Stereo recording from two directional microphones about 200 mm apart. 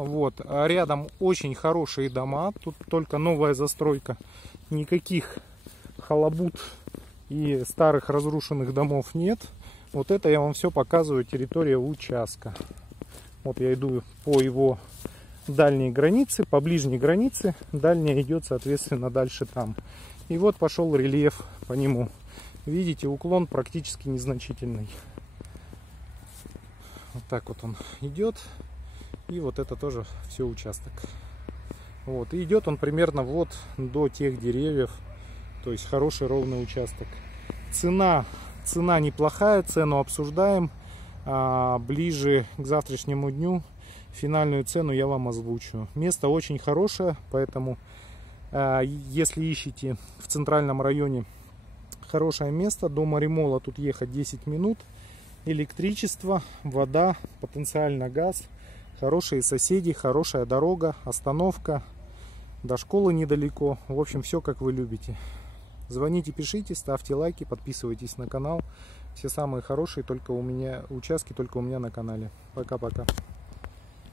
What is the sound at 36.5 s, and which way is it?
Speech, 50° right (ahead or behind).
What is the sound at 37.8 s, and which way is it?
Speech, 35° right (ahead or behind).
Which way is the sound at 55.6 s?
35° right (ahead or behind).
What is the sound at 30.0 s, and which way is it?
Speech, 25° right (ahead or behind).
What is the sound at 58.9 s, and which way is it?
Speech, 30° right (ahead or behind).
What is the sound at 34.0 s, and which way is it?
Speech, 10° right (ahead or behind).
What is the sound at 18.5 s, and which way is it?
Speech, centre (ahead or behind).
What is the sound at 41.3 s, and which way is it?
Speech, 30° right (ahead or behind).